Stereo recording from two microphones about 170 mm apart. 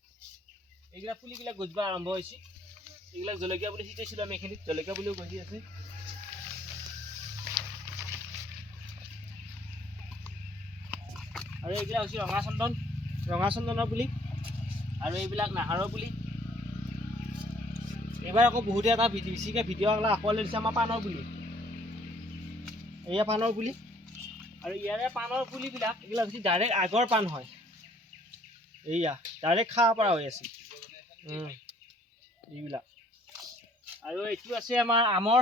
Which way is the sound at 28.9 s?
40° right (ahead or behind).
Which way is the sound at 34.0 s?
Centre (ahead or behind).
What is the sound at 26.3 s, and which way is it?
A man's voice, 35° right (ahead or behind).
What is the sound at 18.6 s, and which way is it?
A man's voice, 40° right (ahead or behind).